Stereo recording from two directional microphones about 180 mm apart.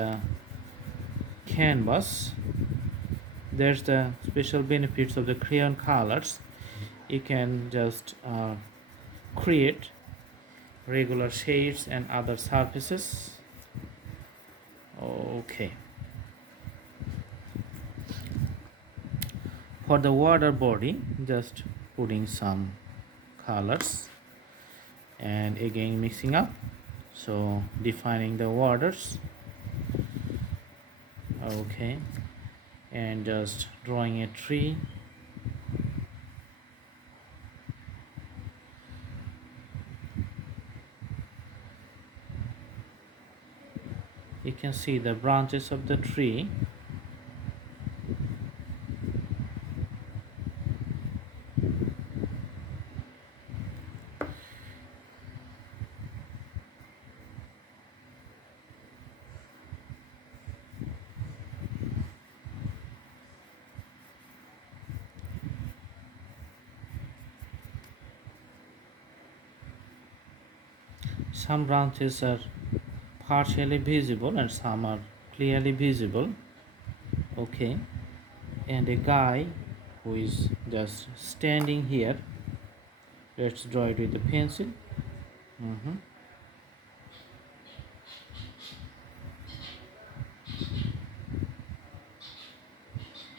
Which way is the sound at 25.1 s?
50° right (ahead or behind).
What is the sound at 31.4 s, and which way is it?
Speech, 50° right (ahead or behind).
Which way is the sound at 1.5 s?
45° right (ahead or behind).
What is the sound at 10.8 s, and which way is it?
Speech, 55° right (ahead or behind).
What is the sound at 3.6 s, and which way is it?
Speech, 40° right (ahead or behind).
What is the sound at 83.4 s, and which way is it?
Speech, 35° right (ahead or behind).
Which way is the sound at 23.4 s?
50° right (ahead or behind).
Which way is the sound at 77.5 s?
40° right (ahead or behind).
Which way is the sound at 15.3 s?
50° right (ahead or behind).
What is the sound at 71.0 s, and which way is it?
Speech, 40° right (ahead or behind).